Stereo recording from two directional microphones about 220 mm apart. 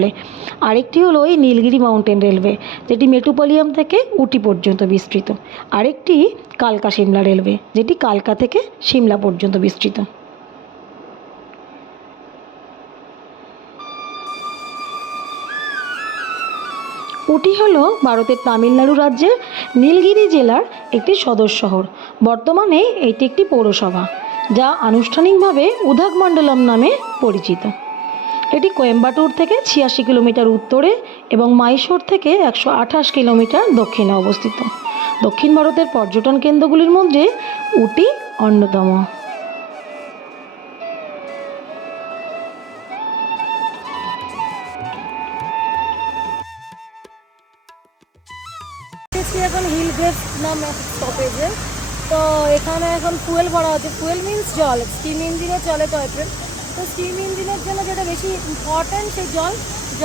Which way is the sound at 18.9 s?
40° right (ahead or behind).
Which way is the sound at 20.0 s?
35° right (ahead or behind).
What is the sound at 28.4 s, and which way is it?
Speech, 35° right (ahead or behind).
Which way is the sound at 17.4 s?
40° right (ahead or behind).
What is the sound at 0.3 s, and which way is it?
A woman's voice, 35° right (ahead or behind).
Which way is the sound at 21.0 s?
30° right (ahead or behind).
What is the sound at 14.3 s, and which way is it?
Flute, centre (ahead or behind).